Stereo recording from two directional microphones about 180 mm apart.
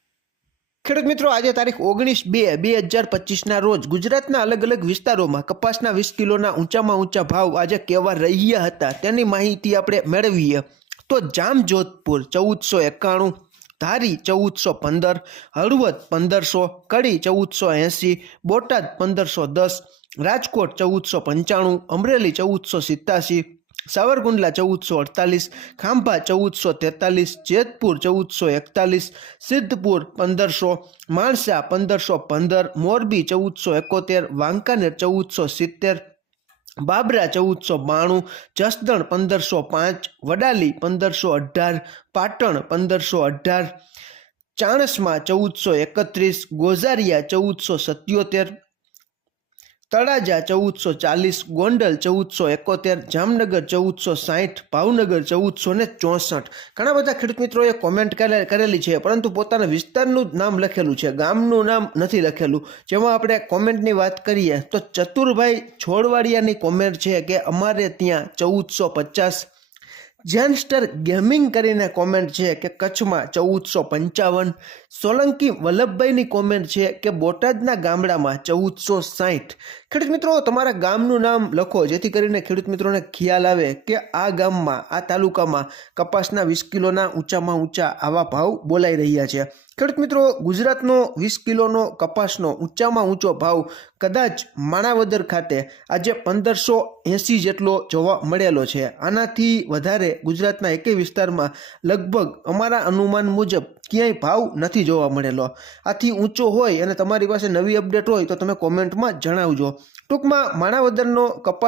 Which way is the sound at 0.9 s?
40° right (ahead or behind).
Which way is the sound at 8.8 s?
30° right (ahead or behind).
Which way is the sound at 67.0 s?
35° right (ahead or behind).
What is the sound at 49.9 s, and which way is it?
Speech, 45° right (ahead or behind).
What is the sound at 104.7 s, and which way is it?
Speech, 30° right (ahead or behind).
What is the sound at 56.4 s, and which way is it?
Speech, 25° right (ahead or behind).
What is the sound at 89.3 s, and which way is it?
A man's voice, 20° right (ahead or behind).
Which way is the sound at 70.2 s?
20° right (ahead or behind).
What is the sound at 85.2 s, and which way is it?
Speech, 40° right (ahead or behind).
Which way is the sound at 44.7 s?
40° right (ahead or behind).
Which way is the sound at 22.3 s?
40° right (ahead or behind).